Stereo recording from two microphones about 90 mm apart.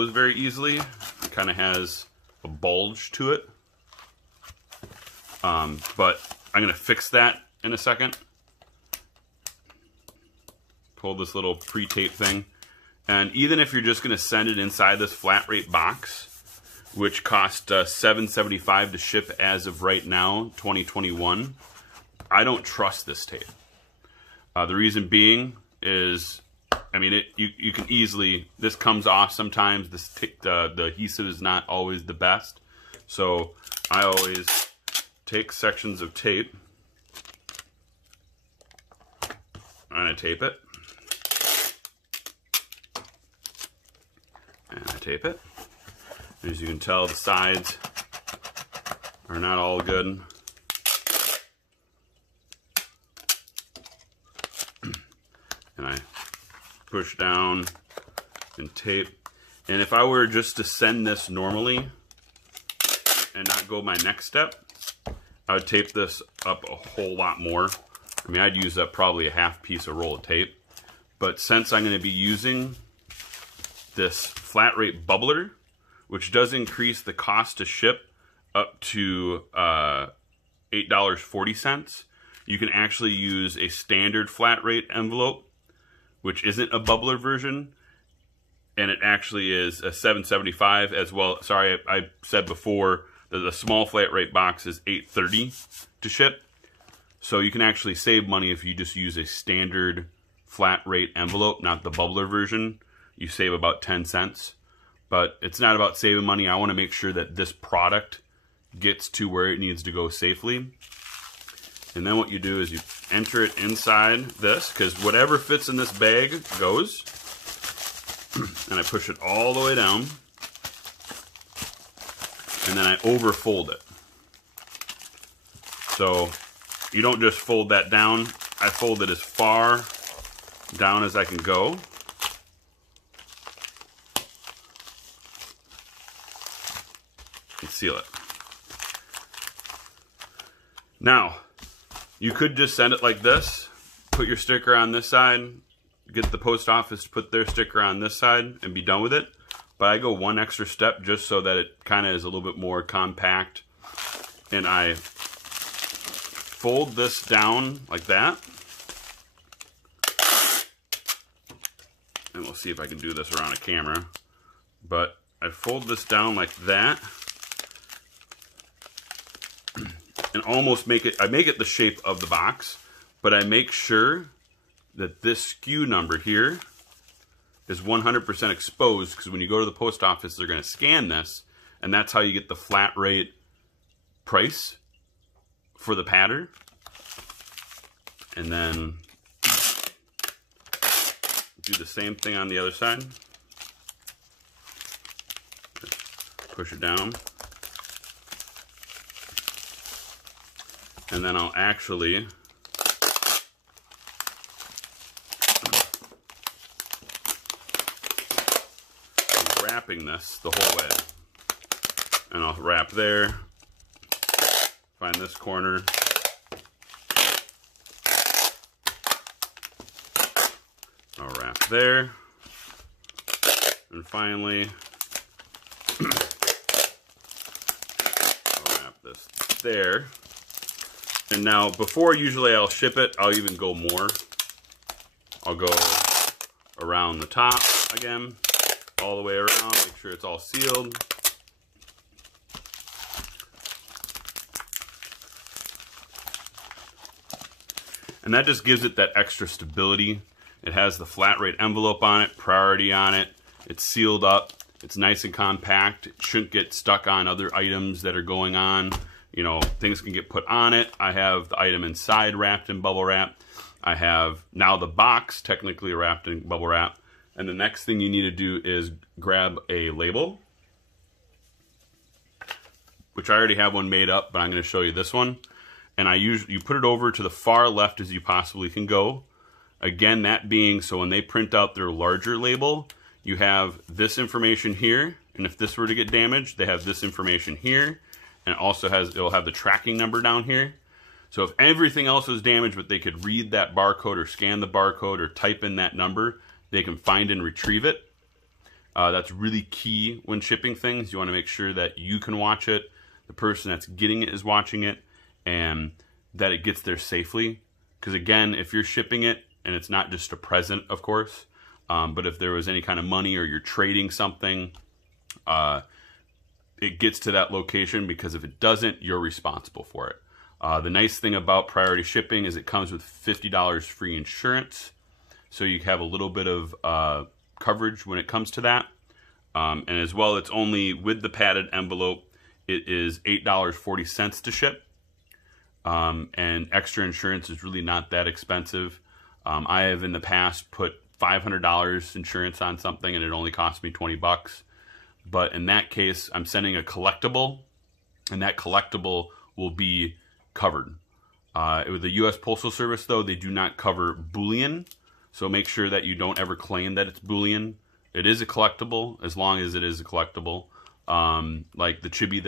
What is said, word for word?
very easily. It kind of has a bulge to it. Um, but I'm going to fix that in a second. Pull this little pre-tape thing. And even if you're just going to send it inside this flat rate box, which cost uh, seven seventy-five to ship as of right now, twenty twenty-one, I don't trust this tape. Uh, the reason being is, I mean, it, you, you can easily, this comes off sometimes. This t uh, the adhesive is not always the best. So I always take sections of tape and I tape it. And I tape it. As you can tell, the sides are not all good. And I push down and tape. And if I were just to send this normally and not go my next step, I would tape this up a whole lot more. I mean, I'd use up probably a half piece of roll of tape. But since I'm going to be using this flat rate bubbler, which does increase the cost to ship up to uh, eight dollars and forty cents, you can actually use a standard flat rate envelope, which isn't a bubbler version, and it actually is a seven seventy-five as well. Sorry, I, I said before that the small flat rate box is eight thirty to ship, so you can actually save money if you just use a standard flat rate envelope, not the bubbler version. You save about ten cents, but it's not about saving money. I want to make sure that this product gets to where it needs to go safely. And then what you do is you enter it inside this, because whatever fits in this bag goes. And I push it all the way down. And then I overfold it. So you don't just fold that down. I fold it as far down as I can go. And seal it. Now, you could just send it like this, put your sticker on this side, get the post office to put their sticker on this side, and be done with it. But I go one extra step just so that it kind of is a little bit more compact. And I fold this down like that. And we'll see if I can do this around a camera. But I fold this down like that. And almost make it, I make it the shape of the box, but I make sure that this S K U number here is one hundred percent exposed, because when you go to the post office, they're going to scan this, and that's how you get the flat rate price for the pattern. And then do the same thing on the other side. Just push it down. And then I'll actually I'm wrapping this the whole way. And I'll wrap there, find this corner, I'll wrap there, and finally I'll wrap this there. And now, before usually I'll ship it, I'll even go more. I'll go around the top again, all the way around, make sure it's all sealed. And that just gives it that extra stability. It has the flat rate envelope on it, priority on it. It's sealed up. It's nice and compact. It shouldn't get stuck on other items that are going on. You know, things can get put on it. I have the item inside wrapped in bubble wrap. I have now the box technically wrapped in bubble wrap. And the next thing you need to do is grab a label, which I already have one made up, but I'm going to show you this one. And I usually, you put it over to the far left as you possibly can go. Again, that being so when they print out their larger label, you have this information here. And if this were to get damaged, they have this information here. And it also has, it'll have the tracking number down here. So if everything else was damaged, but they could read that barcode or scan the barcode or type in that number, they can find and retrieve it. Uh, that's really key when shipping things. You want to make sure that you can watch it, the person that's getting it is watching it, and that it gets there safely. Because again, if you're shipping it, and it's not just a present, of course, um, but if there was any kind of money or you're trading something, uh, it gets to that location, because if it doesn't, you're responsible for it. Uh, the nice thing about priority shipping is it comes with fifty dollars free insurance. So you have a little bit of uh, coverage when it comes to that. Um, and as well, it's only with the padded envelope, it is eight dollars and forty cents to ship. Um, and extra insurance is really not that expensive. Um, I have in the past put five hundred dollars insurance on something and it only cost me twenty bucks. But in that case, I'm sending a collectible, and that collectible will be covered. Uh, with the U S Postal Service, though, they do not cover bullion. So make sure that you don't ever claim that it's bullion. It is a collectible, as long as it is a collectible. Um, like the chibi that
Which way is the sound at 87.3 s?
15° left (ahead or behind).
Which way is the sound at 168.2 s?
20° right (ahead or behind).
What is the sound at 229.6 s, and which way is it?
Speech, 30° left (ahead or behind).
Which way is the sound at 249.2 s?
40° left (ahead or behind).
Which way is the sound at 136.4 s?
35° left (ahead or behind).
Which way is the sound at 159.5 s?
10° left (ahead or behind).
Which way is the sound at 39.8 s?
30° left (ahead or behind).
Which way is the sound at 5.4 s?
35° left (ahead or behind).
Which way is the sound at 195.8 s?
40° left (ahead or behind).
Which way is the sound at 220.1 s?
30° left (ahead or behind).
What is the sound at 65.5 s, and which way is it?
Speech, 35° left (ahead or behind).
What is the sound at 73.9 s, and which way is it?
Speech, 30° left (ahead or behind).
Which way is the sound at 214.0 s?
25° left (ahead or behind).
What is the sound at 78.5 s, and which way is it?
Speech, 5° left (ahead or behind).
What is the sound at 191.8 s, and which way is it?
Speech, 30° left (ahead or behind).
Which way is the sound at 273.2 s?
30° left (ahead or behind).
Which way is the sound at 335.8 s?
40° left (ahead or behind).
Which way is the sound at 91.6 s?
25° left (ahead or behind).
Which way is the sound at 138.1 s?
10° right (ahead or behind).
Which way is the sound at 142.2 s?
35° left (ahead or behind).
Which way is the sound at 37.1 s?
30° left (ahead or behind).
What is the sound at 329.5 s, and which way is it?
Speech, 15° left (ahead or behind).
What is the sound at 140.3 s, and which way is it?
Camera, 30° left (ahead or behind).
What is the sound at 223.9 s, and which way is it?
Speech, 35° left (ahead or behind).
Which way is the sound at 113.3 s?
40° left (ahead or behind).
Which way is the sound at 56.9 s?
30° left (ahead or behind).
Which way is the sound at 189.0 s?
15° left (ahead or behind).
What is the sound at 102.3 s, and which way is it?
Speech, 15° left (ahead or behind).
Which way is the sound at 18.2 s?
30° left (ahead or behind).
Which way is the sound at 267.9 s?
60° left (ahead or behind).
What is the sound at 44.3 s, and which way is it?
Biting, 30° left (ahead or behind).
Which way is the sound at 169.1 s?
25° right (ahead or behind).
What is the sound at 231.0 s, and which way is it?
Crumpling, 15° left (ahead or behind).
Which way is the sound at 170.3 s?
40° left (ahead or behind).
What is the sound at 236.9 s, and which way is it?
Speech, 30° left (ahead or behind).